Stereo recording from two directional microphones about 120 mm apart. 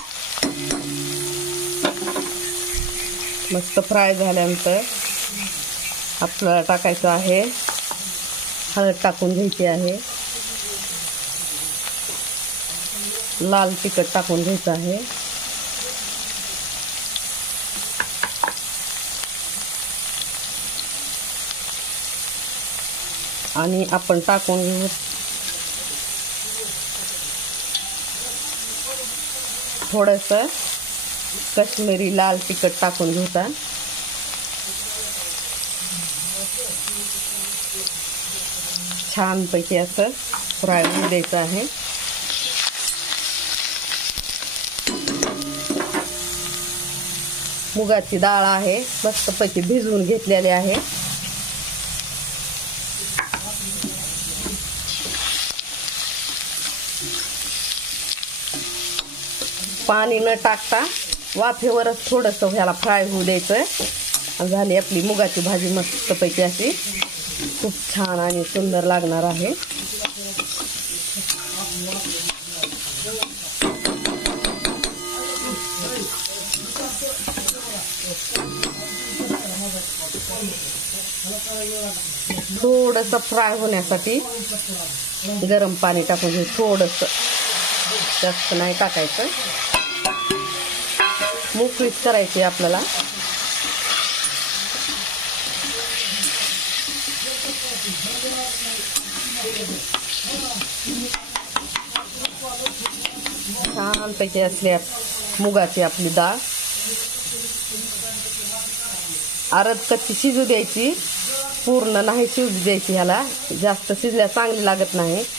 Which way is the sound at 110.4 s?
45° right (ahead or behind).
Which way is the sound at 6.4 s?
60° right (ahead or behind).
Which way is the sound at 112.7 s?
30° right (ahead or behind).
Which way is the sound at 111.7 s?
35° right (ahead or behind).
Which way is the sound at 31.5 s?
50° right (ahead or behind).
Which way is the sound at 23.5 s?
55° right (ahead or behind).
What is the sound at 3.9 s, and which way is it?
Speech, 65° right (ahead or behind).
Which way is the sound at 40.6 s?
60° right (ahead or behind).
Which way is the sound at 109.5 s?
40° right (ahead or behind).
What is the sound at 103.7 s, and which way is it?
Stir, 40° right (ahead or behind).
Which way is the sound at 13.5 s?
40° right (ahead or behind).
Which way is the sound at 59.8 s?
30° right (ahead or behind).